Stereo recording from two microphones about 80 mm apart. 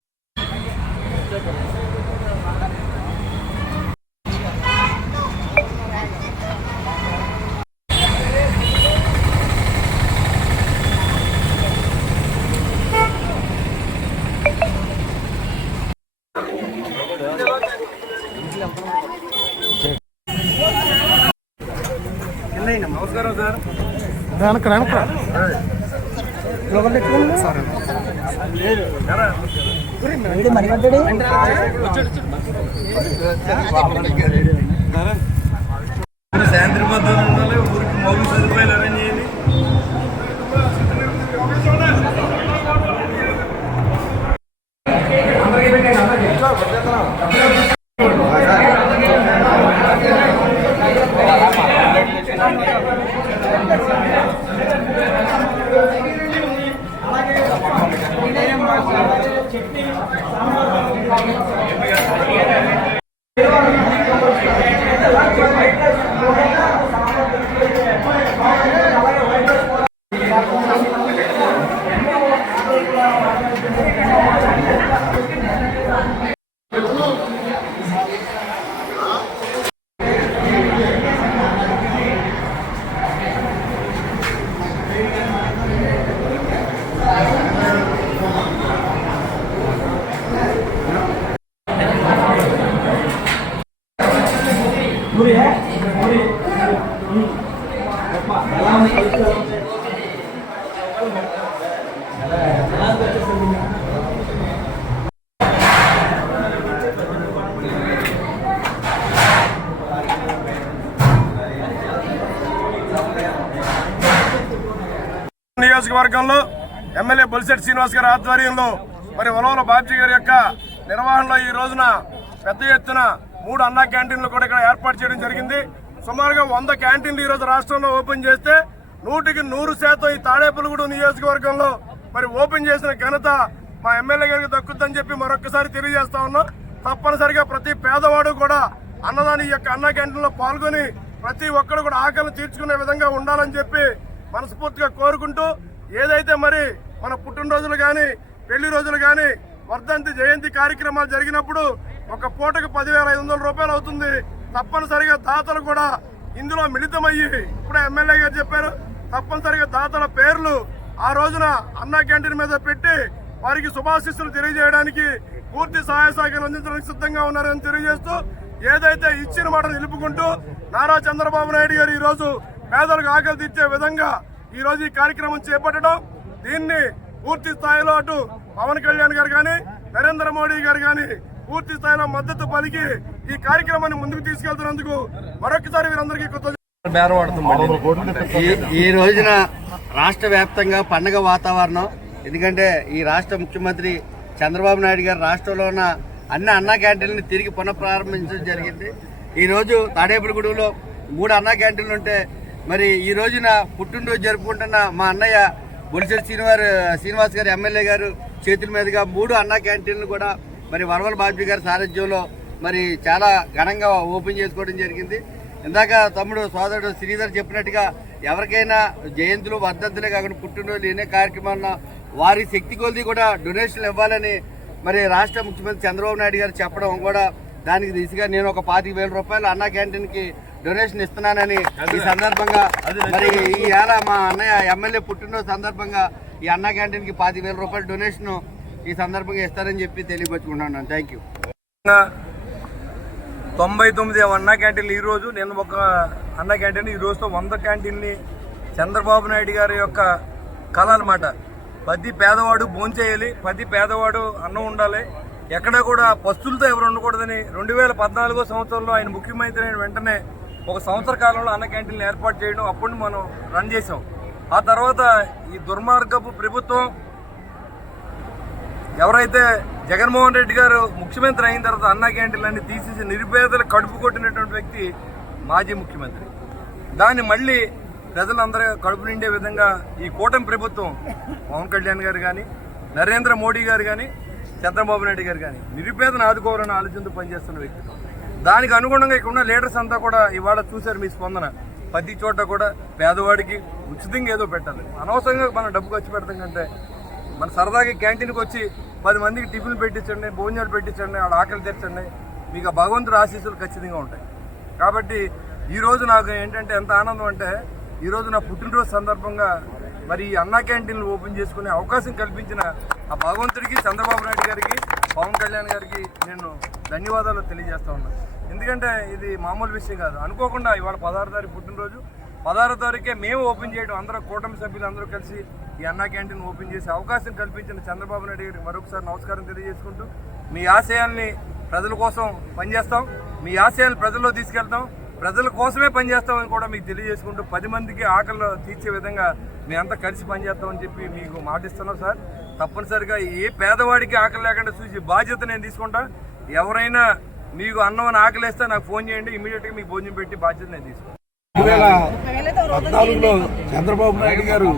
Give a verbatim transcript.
నమస్కారం సార్. వెనక వెనక సాయంత్రం మధ్య ఉండాలి. ఊరికి మౌలిక సదుపాయాలు అరేంజ్ చేయండి. నియోజకవర్గంలో ఎమ్మెల్యే బొలిశెట్టి శ్రీనివాస్ గారి ఆధ్వర్యంలో మరి వలవల బాబ్జీ గారి యొక్క నిర్వహణలో ఈ రోజున పెద్ద ఎత్తున మూడు అన్నా క్యాంటీన్లు కూడా ఇక్కడ ఏర్పాటు చేయడం జరిగింది. సుమారుగా వంద క్యాంటీన్లు ఈ రోజు రాష్ట్రంలో ఓపెన్ చేస్తే నూటికి నూరు శాతం ఈ తాడేపల్లిగూడెం నియోజకవర్గంలో మరి ఓపెన్ చేసిన ఘనత మా ఎమ్మెల్యే గారికి దక్కుతుందని చెప్పి మరొకసారి తెలియజేస్తా ఉన్నాం. తప్పనిసరిగా ప్రతి పేదవాడు కూడా అన్నదాని యొక్క అన్నా క్యాంటీన్లో పాల్గొని ప్రతి ఒక్కరు కూడా ఆకలి తీర్చుకునే విధంగా ఉండాలని చెప్పి మనస్ఫూర్తిగా కోరుకుంటూ, ఏదైతే మరి మన పుట్టినరోజులు కానీ పెళ్లి రోజులు కానీ వర్ధంతి జయంతి కార్యక్రమాలు జరిగినప్పుడు ఒక పూటకు పదివేల ఐదు వందల రూపాయలు అవుతుంది. తప్పనిసరిగా దాతలు కూడా ఇందులో మిళితమయ్యి, ఇప్పుడే ఎమ్మెల్యే గారు చెప్పారు, తప్పనిసరిగా దాతల పేర్లు ఆ రోజున అన్నా క్యాంటీన్ మీద పెట్టి వారికి శుభాశీస్సులు తెలియజేయడానికి పూర్తి సహాయ సహకారం అందించడానికి సిద్ధంగా ఉన్నారని తెలియజేస్తూ, ఏదైతే ఇచ్చిన మాట నిలుపుకుంటూ నారా చంద్రబాబు నాయుడు గారు ఈ రోజు పేదలకు ఆకలి తీర్చే విధంగా ఈ రోజు ఈ కార్యక్రమం చేపట్టడం, దీన్ని పూర్తి స్థాయిలో అటు పవన్ కళ్యాణ్ గారు కానీ నరేంద్ర మోడీ గారు కానీ పూర్తి స్థాయిలో మద్దతు పలికి ఈ కార్యక్రమాన్ని ముందుకు తీసుకెళ్తున్నందుకు మరొకసారి వీరందరికీ ఈ రోజున రాష్ట్ర వ్యాప్తంగా పండుగ వాతావరణం ఎందుకంటే ఈ రాష్ట్ర ముఖ్యమంత్రి చంద్రబాబు నాయుడు గారు రాష్ట్రంలో ఉన్న అన్ని అన్నా క్యాంటీన్లని తిరిగి పునఃప్రారంభించడం జరిగింది. ఈరోజు తాడేపల్లిగూడెంలో మూడు అన్నా క్యాంటీన్లు ఉంటే మరి ఈ రోజున పుట్టినరోజు జరుపుకుంటున్న మా అన్నయ్య బొలిశెట్టి శ్రీనివారు శ్రీనివాస్ గారు ఎమ్మెల్యే గారు చేతుల మీదుగా మూడు అన్నా క్యాంటీన్లు కూడా మరి వరవల బాబు గారి సారథ్యంలో మరి చాలా ఘనంగా ఓపెన్ చేసుకోవడం జరిగింది. ఇందాక తమ్ముడు సోదరుడు శ్రీధర్ చెప్పినట్టుగా ఎవరికైనా జయంతులు వర్ధంతులే కాకుండా పుట్టినరోజులు ఎన్ని కార్యక్రమాలను వారి శక్తి కొలది కూడా డొనేషన్లు ఇవ్వాలని మరి రాష్ట్ర ముఖ్యమంత్రి చంద్రబాబు నాయుడు గారు చెప్పడం కూడా దానికి దిశగా నేను ఒక పాతిక వేల రూపాయలు అన్నా క్యాంటీన్కి డొనేషన్ ఇస్తున్నానని ఈ సందర్భంగా మరి ఈ ఏళ మా అన్నయ్య ఎమ్మెల్యే పుట్టినరోజు సందర్భంగా ఈ అన్నా క్యాంటీన్కి పాతిక వేల రూపాయల డొనేషన్ ఈ సందర్భంగా ఇస్తారని చెప్పి తెలియపరుచుకుంటున్నాను. Thank you. తొంభై తొమ్మిది అన్నా క్యాంటీన్లు ఈరోజు నేను ఒక అన్నా క్యాంటీన్ ఈ రోజుతో వంద క్యాంటీన్ని చంద్రబాబు నాయుడు గారి యొక్క కళ అనమాట. ప్రతి పేదవాడు భోంచేయాలి, ప్రతి పేదవాడు అన్నం ఉండాలి, ఎక్కడా కూడా పస్తులతో ఎవరు ఉండకూడదని రెండు వేల పద్నాలుగో సంవత్సరంలో ఆయన ముఖ్యమంత్రి అయిన వెంటనే ఒక సంవత్సర కాలంలో అన్న క్యాంటీన్లు ఏర్పాటు చేయడం అప్పుడు మనం రన్ చేసాం. ఆ తర్వాత ఈ దుర్మార్గపు ప్రభుత్వం ఎవరైతే జగన్మోహన్ రెడ్డి గారు ముఖ్యమంత్రి అయిన తర్వాత అన్నా క్యాంటీన్లన్నీ తీసేసి నిరుపేదలు కడుపు కొట్టినటువంటి వ్యక్తి మాజీ ముఖ్యమంత్రి. దాన్ని మళ్ళీ ప్రజలందరూ కడుపు నిండే విధంగా ఈ కూటమి ప్రభుత్వం పవన్ కళ్యాణ్ గారు కానీ నరేంద్ర మోడీ గారు కానీ చంద్రబాబు నాయుడు గారు కానీ నిరుపేదను ఆదుకోవాలని ఆలోచనతో పనిచేస్తున్న వ్యక్తులు. దానికి అనుగుణంగా ఇక్కడ ఉన్న లీడర్స్ అంతా కూడా ఇవాళ చూశారు మీ స్పందన. ప్రతి చోట కూడా పేదవాడికి ఉచితంగా ఏదో పెట్టాలి. అనవసరంగా మనం డబ్బు ఖర్చు పెడతాం కంటే మన సరదాగా క్యాంటీన్కి వచ్చి పది మందికి టిఫిన్లు పెట్టించండి, భోజనాలు పెట్టించండి, వాళ్ళ ఆకలి తెచ్చండి, మీకు ఆ భగవంతుడి ఆశీస్సులు ఖచ్చితంగా ఉంటాయి. కాబట్టి ఈరోజు నాకు ఏంటంటే ఎంత ఆనందం అంటే ఈరోజు నా పుట్టినరోజు సందర్భంగా మరి ఈ అన్నా క్యాంటీన్లు ఓపెన్ చేసుకునే అవకాశం కల్పించిన ఆ భగవంతుడికి, చంద్రబాబు నాయుడు గారికి, పవన్ కళ్యాణ్ గారికి నేను ధన్యవాదాలు తెలియజేస్తా ఉన్నాను. ఎందుకంటే ఇది మామూలు విషయం కాదు. అనుకోకుండా ఇవాళ పదహారు తారీఖు పుట్టినరోజు, పదహారో తారీఖే మేము ఓపెన్ చేయడం, అందరూ కూటమి సభ్యులు అందరూ కలిసి ఈ అన్నా క్యాంటీన్ ఓపెన్ చేసే అవకాశం కల్పించిన చంద్రబాబు నాయుడు గారికి మరొకసారి నమస్కారం తెలియజేసుకుంటూ మీ ఆశయాల్ని ప్రజల కోసం పనిచేస్తాం, మీ ఆశయాన్ని ప్రజల్లో తీసుకెళ్తాం, ప్రజల కోసమే పనిచేస్తామని కూడా మీకు తెలియజేసుకుంటూ పది మందికి ఆకలి తీర్చే విధంగా మీ అంతా కలిసి పనిచేస్తామని చెప్పి మీకు మాటిస్తున్నాం సార్. తప్పనిసరిగా ఏ పేదవాడికి ఆకలి లేకుండా చూసి బాధ్యత నేను తీసుకుంటా. ఎవరైనా మీకు అన్నం అని ఆకలిస్తే నాకు ఫోన్ చేయండి, ఇమీడియట్గా మీకు భోజనం పెట్టి బాధ్యత నేను తీసుకుంటాను. రెండు వేల పద్నాలుగులో చంద్రబాబు నాయుడు గారు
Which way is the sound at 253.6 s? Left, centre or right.
Left.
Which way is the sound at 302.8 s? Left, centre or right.
Left.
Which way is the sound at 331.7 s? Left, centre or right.
Left.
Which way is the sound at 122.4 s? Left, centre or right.
Left.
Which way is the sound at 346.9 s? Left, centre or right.
Centre.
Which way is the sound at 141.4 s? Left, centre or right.
Left.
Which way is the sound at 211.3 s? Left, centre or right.
Right.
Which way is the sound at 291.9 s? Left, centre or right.
Centre.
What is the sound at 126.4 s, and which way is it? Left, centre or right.
A man's voice, left.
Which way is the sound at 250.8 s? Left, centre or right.
Right.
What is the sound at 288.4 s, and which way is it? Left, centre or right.
Speech, left.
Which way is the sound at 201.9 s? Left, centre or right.
Right.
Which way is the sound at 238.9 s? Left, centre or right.
Right.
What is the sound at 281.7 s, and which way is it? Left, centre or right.
Speech, left.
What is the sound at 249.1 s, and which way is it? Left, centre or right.
A man's voice, left.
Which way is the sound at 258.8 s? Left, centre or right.
Left.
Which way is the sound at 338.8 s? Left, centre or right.
Centre.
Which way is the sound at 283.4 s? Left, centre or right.
Left.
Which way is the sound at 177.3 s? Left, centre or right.
Right.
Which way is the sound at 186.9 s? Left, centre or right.
Centre.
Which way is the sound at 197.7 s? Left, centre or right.
Right.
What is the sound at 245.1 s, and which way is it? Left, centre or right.
Speech, left.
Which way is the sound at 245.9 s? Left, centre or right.
Centre.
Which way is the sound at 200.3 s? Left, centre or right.
Left.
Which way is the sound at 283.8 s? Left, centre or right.
Left.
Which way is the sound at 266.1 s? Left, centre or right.
Right.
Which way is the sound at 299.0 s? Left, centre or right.
Left.